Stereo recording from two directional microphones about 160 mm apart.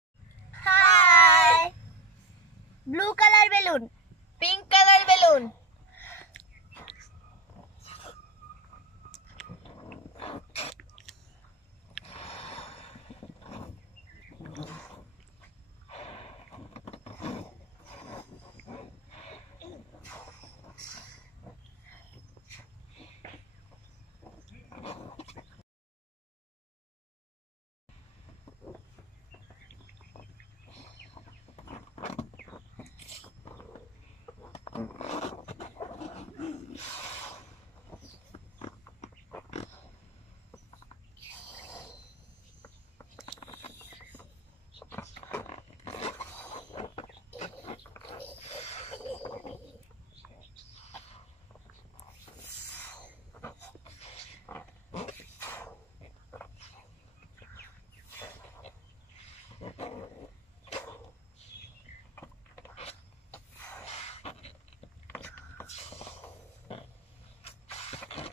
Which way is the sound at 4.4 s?
35° left (ahead or behind).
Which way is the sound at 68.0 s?
35° left (ahead or behind).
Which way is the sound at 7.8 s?
35° left (ahead or behind).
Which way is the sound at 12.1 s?
35° left (ahead or behind).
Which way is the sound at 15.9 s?
40° left (ahead or behind).